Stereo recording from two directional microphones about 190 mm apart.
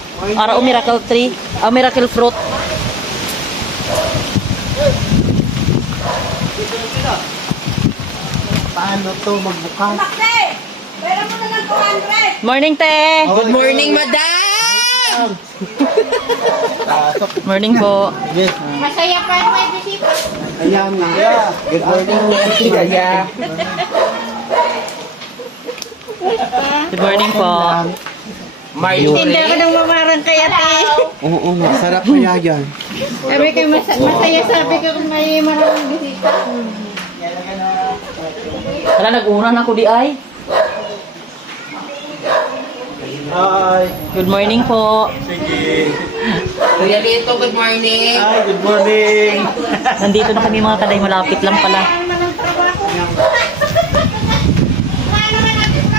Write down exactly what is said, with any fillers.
Ara o miracle tree, o miracle fruit. Paano to magbukas? Pera mo na lang two hundred. Morning, te. Good morning, madam. Morning po. Yes. Masaya pa yung may bisita. Ayan nga. Good morning, Kaya. Good morning po. Hindi ako nang mamarang kaya, te. Oo, masarap kaya yan. Sabi kayo, masaya sabi ko kung may maraming bisita. Wala, nag-unan ako di ay. Hi. Good morning po. Sige. Kuya Lito, good morning. Hi, good morning. Nandito na kami mga kaday, malapit lang pala.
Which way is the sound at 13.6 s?
45° left (ahead or behind).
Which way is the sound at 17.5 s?
5° right (ahead or behind).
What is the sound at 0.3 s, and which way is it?
A man's voice, centre (ahead or behind).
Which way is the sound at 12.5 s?
Centre (ahead or behind).